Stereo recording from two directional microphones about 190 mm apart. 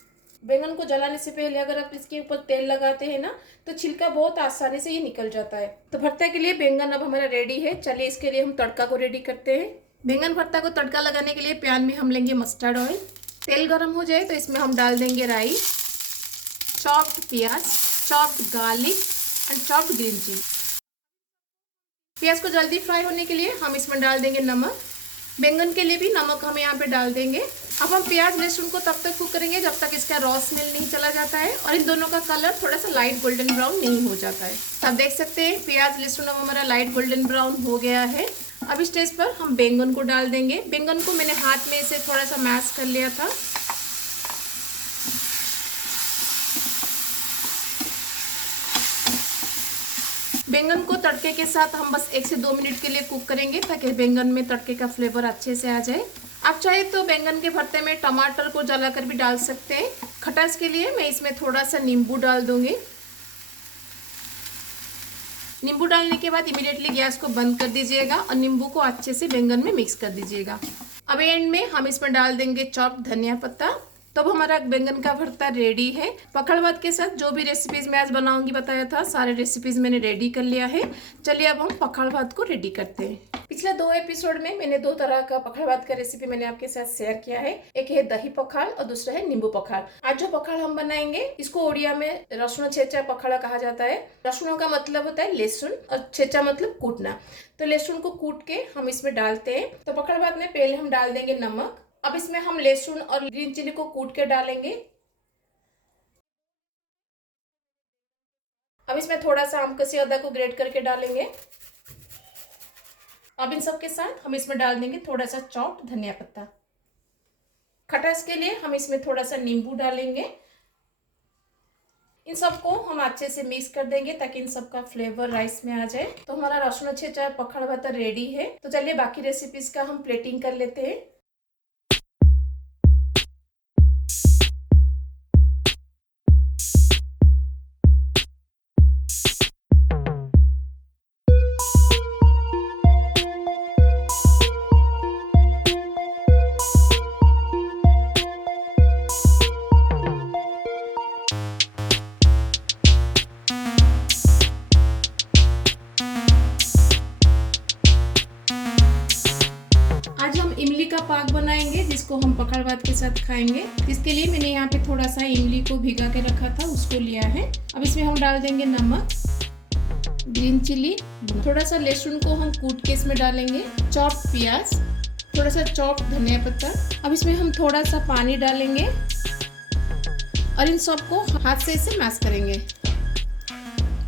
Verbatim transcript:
बैंगन को जलाने से पहले अगर आप इसके ऊपर तेल लगाते हैं ना तो छिलका बहुत आसानी से ये निकल जाता है। तो भरते के लिए बैंगन अब हमारा रेडी है। चलिए इसके लिए हम तड़का को रेडी करते हैं। बैंगन भरता को तड़का लगाने के लिए पैन में हम लेंगे मस्टर्ड ऑयल। तेल गर्म हो जाए तो इसमें हम डाल देंगे राई, चॉप्ड प्याज, chopped garlic and chopped green chilli. प्याज को जल्दी फ्राई होने के लिए हम इसमें डाल देंगे नमक। बैंगन के लिए भी नमक हम यहाँ पे डाल देंगे। अब हम प्याज लहसुन को तब तक कुक करेंगे जब तक इसका रॉ स्मेल नहीं चला जाता है और इन दोनों का कलर थोड़ा सा लाइट गोल्डन ब्राउन नहीं हो जाता है। अब देख सकते हैं प्याज लहसुन अब हमारा लाइट गोल्डन ब्राउन हो गया है। अब इस स्टेज पर हम बैंगन को डाल देंगे। बैंगन को मैंने हाथ में से थोड़ा सा मैश कर लिया था। बैंगन को तड़के के साथ हम बस एक से दो मिनट के लिए कुक करेंगे ताकि बैंगन में तड़के का फ्लेवर अच्छे से आ जाए। आप चाहे तो बैंगन के भरते में टमाटर को जलाकर भी डाल सकते हैं। खटास के लिए मैं इसमें थोड़ा सा नींबू डाल दूंगी। नींबू डालने के बाद इमीडिएटली गैस को बंद कर दीजिएगा और नींबू को अच्छे से बैंगन में मिक्स कर दीजिएगा। अब एंड में हम इसमें डाल देंगे चॉप्ड धनिया पत्ता। तब हमारा बैंगन का भरता रेडी है। पकड़ भात के साथ जो भी रेसिपीज मैं आज बनाऊंगी बताया था, सारे रेसिपीज मैंने रेडी कर लिया है। चलिए अब हम पकड़ भात को रेडी करते हैं। पिछले दो एपिसोड में मैंने दो तरह का पकड़ भात का रेसिपी मैंने आपके साथ शेयर किया है। एक है दही पखाल और दूसरा है नींबू पखाल। आज जो पखाल हम बनाएंगे इसको ओडिया में रसुण छेचा पखाड़ा कहा जाता है। रसुण का मतलब होता है लहसुन और छेचा मतलब कूटना। तो लहसुन को कूट के हम इसमें डालते हैं। तो पकड़ भात में पहले हम डाल देंगे नमक। अब इसमें हम लहसुन और ग्रीन चिली को कूट के डालेंगे। अब इसमें थोड़ा सा आम कसी अदरक को ग्रेट करके डालेंगे। अब इन सब के साथ हम इसमें डाल देंगे थोड़ा सा चॉप्ड धनिया पत्ता। खटास के लिए हम इसमें थोड़ा सा नींबू डालेंगे। इन सबको हम अच्छे से मिक्स कर देंगे ताकि इन सब का फ्लेवर राइस में आ जाए। तो हमारा रसुण छेचा पखाड़ भात रेडी है। तो चलिए बाकी रेसिपीज का हम प्लेटिंग कर लेते हैं। इमली का पाक बनाएंगे जिसको हम पकड़ भात के साथ खाएंगे। इसके लिए मैंने यहाँ पे थोड़ा सा इमली को भिगा के रखा था, उसको लिया है। अब इसमें हम डाल देंगे नमक, ग्रीन चिली, थोड़ा सा लहसुन को हम कूट के इसमें डालेंगे, चॉप्ड प्याज, थोड़ा सा चॉप्ड धनिया पत्ता। अब इसमें हम थोड़ा सा पानी डालेंगे और इन सबको हाथ से इसे मैश करेंगे।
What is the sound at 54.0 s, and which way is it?
Sizzle, 65° right (ahead or behind).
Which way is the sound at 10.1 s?
65° right (ahead or behind).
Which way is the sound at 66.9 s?
65° right (ahead or behind).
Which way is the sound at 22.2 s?
60° right (ahead or behind).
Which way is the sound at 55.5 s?
65° right (ahead or behind).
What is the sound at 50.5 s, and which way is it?
A woman's voice, 65° right (ahead or behind).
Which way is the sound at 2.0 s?
45° left (ahead or behind).